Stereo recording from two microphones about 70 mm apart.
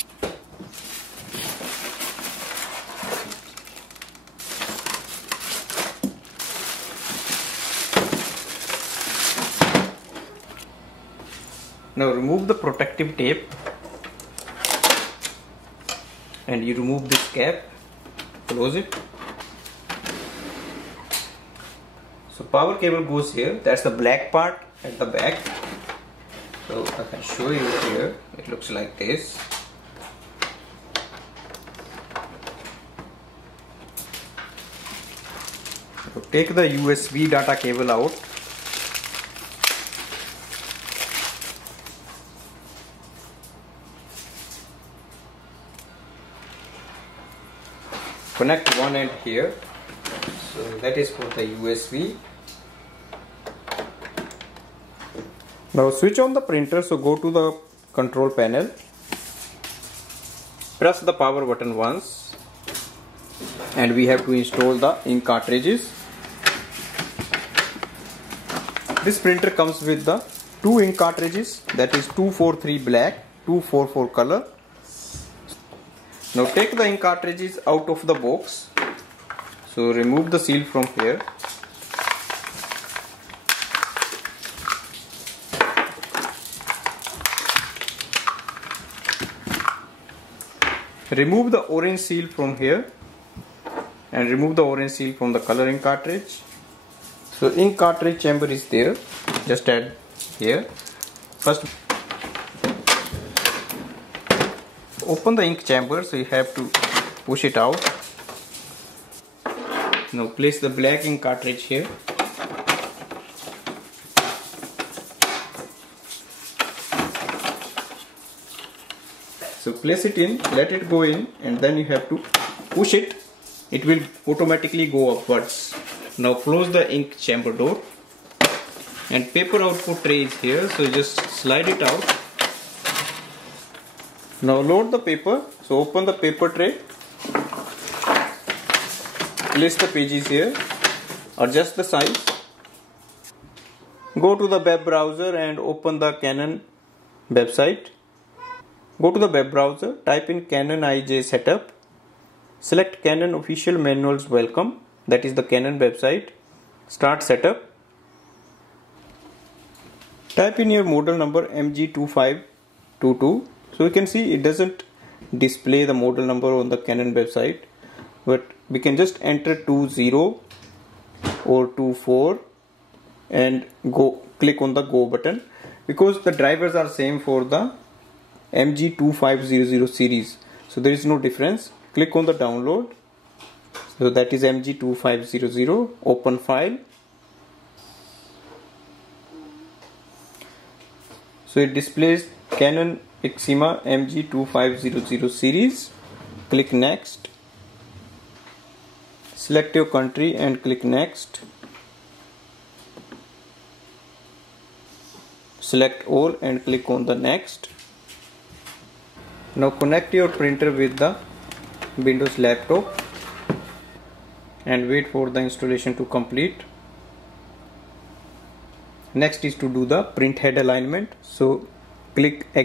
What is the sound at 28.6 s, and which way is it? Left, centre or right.
Speech, left.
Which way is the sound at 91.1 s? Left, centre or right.
Left.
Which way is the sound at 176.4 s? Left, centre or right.
Left.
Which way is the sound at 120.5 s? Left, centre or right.
Left.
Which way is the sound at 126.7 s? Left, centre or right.
Left.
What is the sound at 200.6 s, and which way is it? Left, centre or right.
Speech, left.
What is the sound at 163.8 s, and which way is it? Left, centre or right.
Speech, left.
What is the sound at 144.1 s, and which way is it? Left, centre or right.
Speech, left.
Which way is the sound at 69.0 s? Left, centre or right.
Left.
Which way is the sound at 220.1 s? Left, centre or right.
Left.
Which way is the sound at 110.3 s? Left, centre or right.
Left.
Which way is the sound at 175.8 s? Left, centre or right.
Left.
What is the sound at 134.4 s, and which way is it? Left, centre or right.
Speech, left.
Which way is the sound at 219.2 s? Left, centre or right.
Centre.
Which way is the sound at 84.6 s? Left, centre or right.
Left.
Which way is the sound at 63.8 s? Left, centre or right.
Left.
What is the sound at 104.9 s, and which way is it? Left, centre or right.
Speech, left.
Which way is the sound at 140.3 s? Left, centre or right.
Left.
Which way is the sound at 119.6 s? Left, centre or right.
Left.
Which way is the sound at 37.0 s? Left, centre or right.
Left.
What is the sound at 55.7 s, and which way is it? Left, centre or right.
Speech, left.